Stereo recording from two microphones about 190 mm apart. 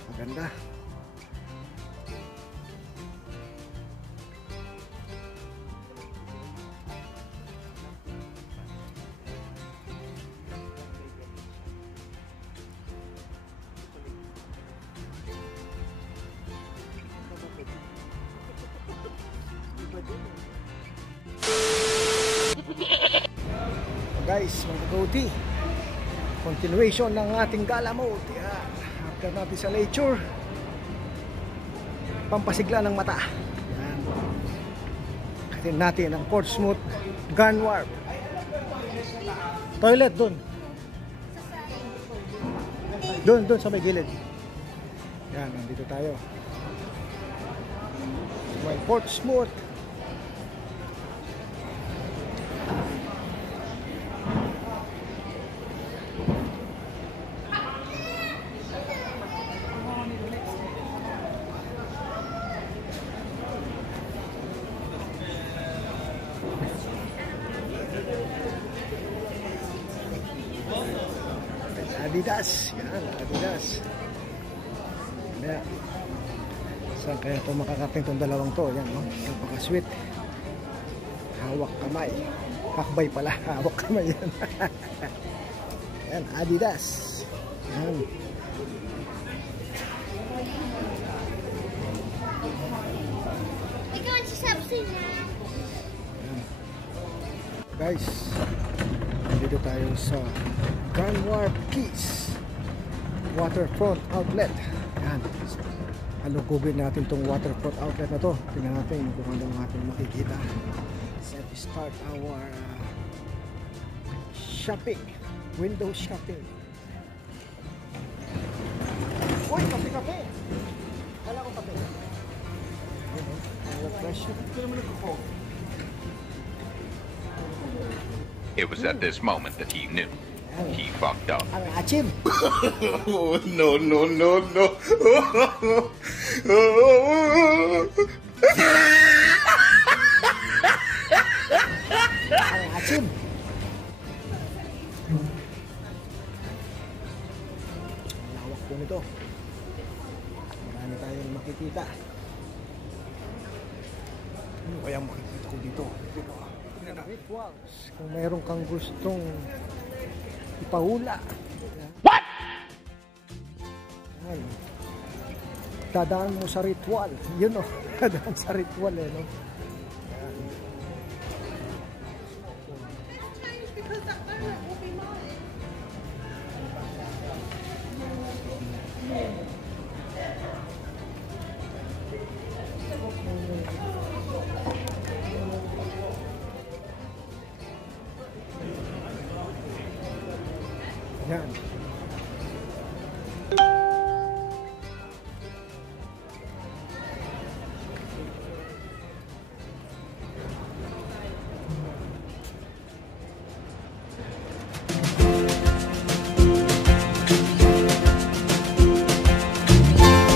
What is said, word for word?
Maganda. Guys, mga kagauti, continuation ng ating gala mode. Yan. After natin sa lecture, pampasigla ng mata. Yan. Katin natin ang Portsmouth Gun Warp. Toilet dun. Dun, dun sa may gilid. Yan, nandito tayo. May Portsmouth. Adidas, yan, Adidas. Yan. Saan kaya ito makakating itong dalawang to? Yan, no? Napaka-sweet. Hawak kamay. Hakbay pala, hawak kamay yan. Yan, Adidas. Yan. Yan. Guys, dito tayo sa Gun Warp Keys Waterfront Outlet. Yan. Halugugin natin tong waterfront outlet na to. Tingnan natin kung ano ang ating makikita. Let's start our uh, shopping. Window shopping. Uy, kape-kape! Kala ko kape. It was at this moment that he knew. He fucked up. Ang achim. Oh, no, no, no, no. Ang achim. Lawak po nito. Marami tayong makikita. Ano kayang makikita ko dito? Rituals. Kung mayroon kang gustong ipahula. What? Yan. Dadaan mo sa ritual. Yun o. Dadaan sa ritual eh, no? Yan. Yan.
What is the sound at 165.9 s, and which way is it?
Speech, 10° left (ahead or behind).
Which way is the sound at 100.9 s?
Centre (ahead or behind).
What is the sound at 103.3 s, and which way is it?
Speech, centre (ahead or behind).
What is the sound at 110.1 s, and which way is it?
Speech, centre (ahead or behind).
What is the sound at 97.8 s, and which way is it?
Vehicle, centre (ahead or behind).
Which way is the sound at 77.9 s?
5° left (ahead or behind).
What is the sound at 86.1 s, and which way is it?
Speech, 20° left (ahead or behind).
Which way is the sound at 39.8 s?
25° left (ahead or behind).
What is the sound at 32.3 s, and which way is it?
Speech, centre (ahead or behind).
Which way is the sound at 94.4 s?
45° right (ahead or behind).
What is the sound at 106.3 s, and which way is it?
Speech, centre (ahead or behind).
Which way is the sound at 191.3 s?
5° right (ahead or behind).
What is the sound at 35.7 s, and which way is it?
Speech, 5° left (ahead or behind).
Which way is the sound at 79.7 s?
5° left (ahead or behind).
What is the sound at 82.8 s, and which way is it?
Speech, 5° left (ahead or behind).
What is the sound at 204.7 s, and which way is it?
Music, centre (ahead or behind).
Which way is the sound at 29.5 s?
5° left (ahead or behind).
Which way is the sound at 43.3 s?
20° left (ahead or behind).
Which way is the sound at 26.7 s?
5° left (ahead or behind).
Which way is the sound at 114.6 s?
5° left (ahead or behind).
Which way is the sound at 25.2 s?
10° left (ahead or behind).